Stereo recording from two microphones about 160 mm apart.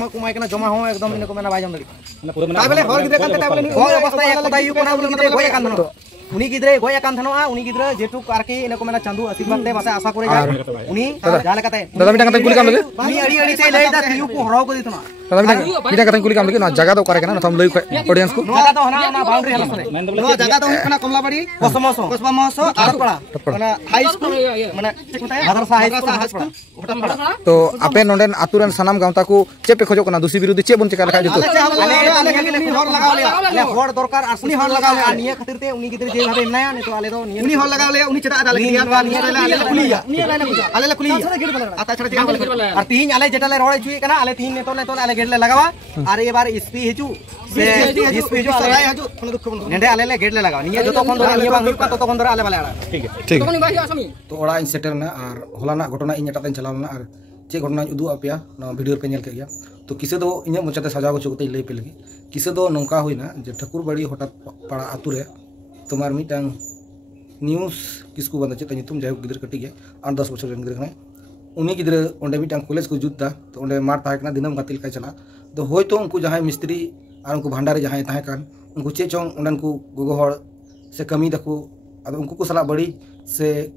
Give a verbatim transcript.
कुमाई कना जमा हो एकदम इने को मेना बाय जम दड़ी ना पूरा मेना ताबले हर गिदरे कान ताबले हो अवस्था एक पता यु कोना उनी गिदरे गोय कान थनो उनी गिदरे गोय कान थनोआ उनी गिदरे जेटु आरकी इने को मेना चांदू आशीर्वाद ते बासे आशा करे जा उनी जा लेकाते दादा मिटा कते कुली काम लगे उनी अड़ी अड़ी से लई दा यु को हराव को दिथना दादा मिटा मिटा कते कुली काम लगे ना जगह तो करे कना ना हम लई ऑडियंस को जगह तो हना ना बाउंड्री हला सरे नो जगह तो कना कमलाबाड़ी कोसमोसो कोसमोसो आरपड़ा माने हाई स्कूल माने ठीक बताया मदरसा हाई स्कूल तो आपे नोंडेन आतुरन सनाम गांवता को चे पे खोजो कना दूसरी विरोधी चे बन चका लखा जतो आले आले खाली हर लगाव ले आले हर दरकार असली हर लगाव ले निया खातिर ते उनी गिदरे जे भाबे नया ने तो आले दो उनी हर लगाव ले उनी चटा आले निया वाल निया आले कुलिया आले ले कुलिया आता छड़ा चका और तीन आले जेटा ले रोड़े छुई कना आले तीन ने तो ले तो आले गेट ले लगावा और ये बार स्पी हिजु से स्पी हिजु सराय हिजु कोन दुख कोन नेंडे आले ले गेट ले लगावा निया जतो कोन दो निया बांग हुई तो कोन दो आले वाले ठीक है ठीक है भाई आसामी तो ओड़ा इन सेटर ना और होलाना घटना इन एटा तेन चलावना और चे घटना उदु आपिया ना वीडियो पे नेल के गया तो किसे दो इन मोचाते सजाव चुकते लई पे लगी किसे दो नौका हुईना जे ठाकुरबाड़ी हठात पड़ा आतु रे तुम्हार मिटांग न्यूज किसको बंदा चेता नितुम जाय गिदर कटी गया आठ दस बछर गिदर कने उनी गिदर ओंडे मिटांग कॉलेज को जुतदा तो ओंडे मार ताहे कना दिनम गातिल का चला तो होय तो उनको जहां मिस्त्री और उनको भंडारी जहां ताहे कान उनको चे चोंग ओंडन को गोगो हड़ से कमी दको अब उनको को सला बड़ी से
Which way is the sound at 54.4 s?
10° left (ahead or behind).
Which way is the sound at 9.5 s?
15° left (ahead or behind).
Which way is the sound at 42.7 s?
30° left (ahead or behind).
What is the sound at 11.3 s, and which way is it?
A man's voice, 10° left (ahead or behind).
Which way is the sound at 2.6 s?
15° right (ahead or behind).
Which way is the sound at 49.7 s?
20° left (ahead or behind).